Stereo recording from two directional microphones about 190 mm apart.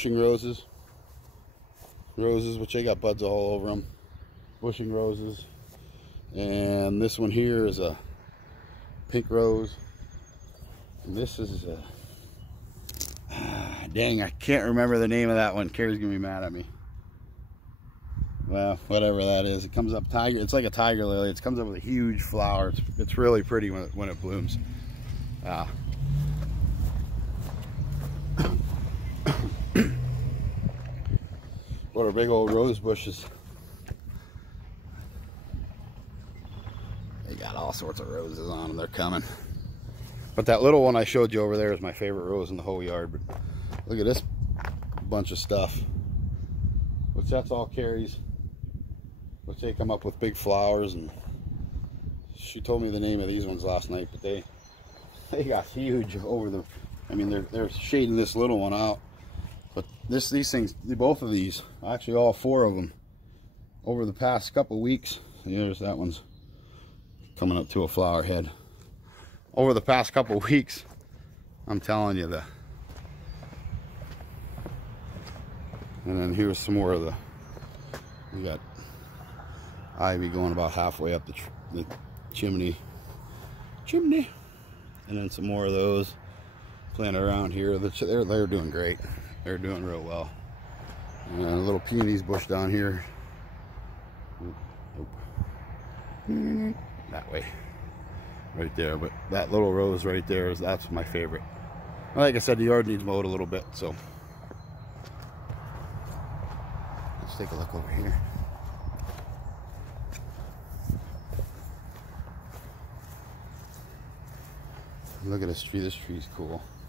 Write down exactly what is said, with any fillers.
Roses. Roses, which they got buds all over them. Bushing roses. And this one here is a pink rose. And this is a... Ah, dang, I can't remember the name of that one. Carrie's gonna be mad at me. Well, whatever that is. It comes up tiger. It's like a tiger lily. It comes up with a huge flower. It's, it's really pretty when it, when it blooms. Ah. What are big old rose bushes. They got all sorts of roses on them. They're coming. But that little one I showed you over there is my favorite rose in the whole yard. But look at this bunch of stuff. Which that's all Carrie's. Which they come up with big flowers, and she told me the name of these ones last night, but they they got huge over the, I mean they're they're shading this little one out. But this these things, both of these, actually all four of them, over the past couple weeks, yeah, there's that one's coming up to a flower head. Over the past couple weeks, I'm telling you the. And then here's some more of the. We got ivy going about halfway up the, tr the chimney, chimney, and then some more of those planted around here. They're they're doing great. They're doing real well. And a little peonies bush down here. Nope. That way. Right there, but that little rose right there is that's my favorite. Like I said, the yard needs mowed a little bit, so let's take a look over here. Look at this tree. This tree's cool.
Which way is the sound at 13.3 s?
35° left (ahead or behind).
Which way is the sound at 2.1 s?
35° left (ahead or behind).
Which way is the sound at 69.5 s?
Centre (ahead or behind).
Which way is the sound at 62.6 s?
50° left (ahead or behind).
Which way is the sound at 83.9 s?
35° right (ahead or behind).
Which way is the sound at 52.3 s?
30° left (ahead or behind).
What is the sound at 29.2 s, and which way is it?
Cough, 10° right (ahead or behind).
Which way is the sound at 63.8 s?
25° left (ahead or behind).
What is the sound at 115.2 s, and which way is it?
Speech, 20° right (ahead or behind).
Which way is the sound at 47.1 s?
35° left (ahead or behind).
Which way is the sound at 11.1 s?
35° left (ahead or behind).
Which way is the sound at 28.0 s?
15° right (ahead or behind).